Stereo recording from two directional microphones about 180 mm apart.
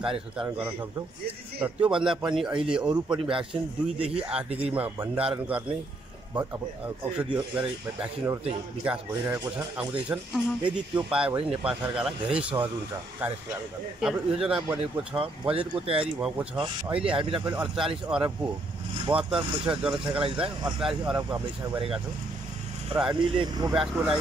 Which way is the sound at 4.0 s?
30° right (ahead or behind).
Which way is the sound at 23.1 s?
25° right (ahead or behind).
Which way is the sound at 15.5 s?
30° right (ahead or behind).